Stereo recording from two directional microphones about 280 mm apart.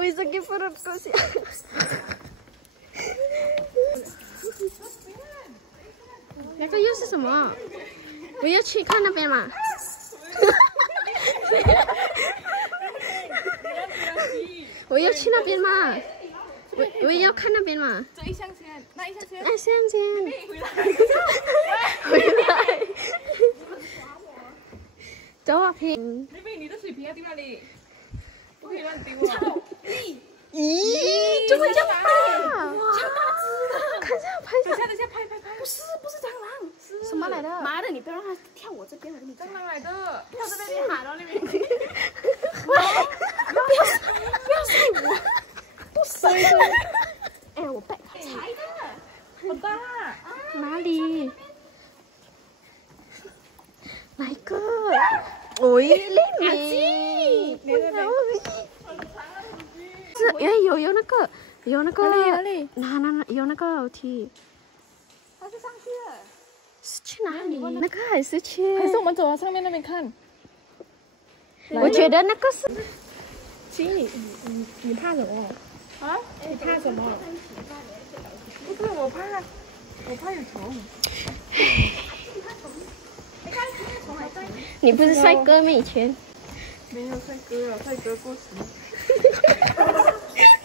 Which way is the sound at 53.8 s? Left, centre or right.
Centre.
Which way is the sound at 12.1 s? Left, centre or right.
Centre.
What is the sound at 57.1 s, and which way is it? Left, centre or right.
A child's voice, right.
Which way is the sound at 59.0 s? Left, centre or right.
Centre.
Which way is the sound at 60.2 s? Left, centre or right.
Centre.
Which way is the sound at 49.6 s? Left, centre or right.
Centre.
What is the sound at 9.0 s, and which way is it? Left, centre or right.
A woman's voice, centre.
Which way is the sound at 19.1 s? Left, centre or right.
Centre.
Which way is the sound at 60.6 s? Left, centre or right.
Centre.